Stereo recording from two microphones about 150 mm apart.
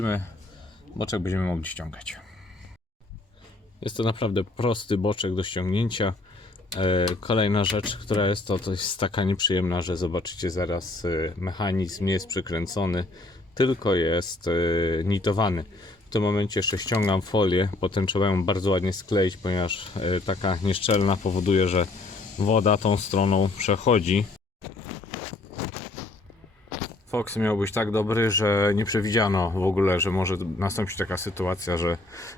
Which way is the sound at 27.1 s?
15° left (ahead or behind).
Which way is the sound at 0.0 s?
15° left (ahead or behind).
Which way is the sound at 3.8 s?
35° left (ahead or behind).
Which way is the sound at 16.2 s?
25° left (ahead or behind).